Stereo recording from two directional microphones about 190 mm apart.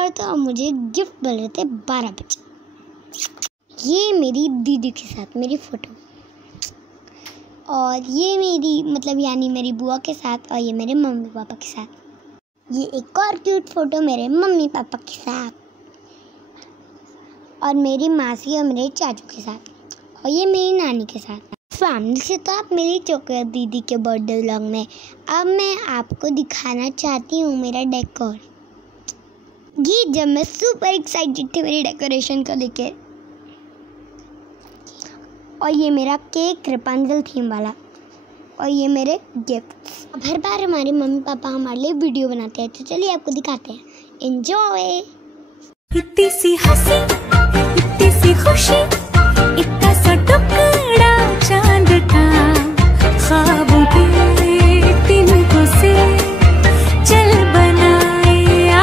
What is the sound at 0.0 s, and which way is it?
A child's voice, 25° right (ahead or behind).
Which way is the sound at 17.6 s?
20° right (ahead or behind).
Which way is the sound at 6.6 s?
35° right (ahead or behind).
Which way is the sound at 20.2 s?
35° right (ahead or behind).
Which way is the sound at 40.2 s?
30° right (ahead or behind).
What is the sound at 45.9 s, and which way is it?
Music, centre (ahead or behind).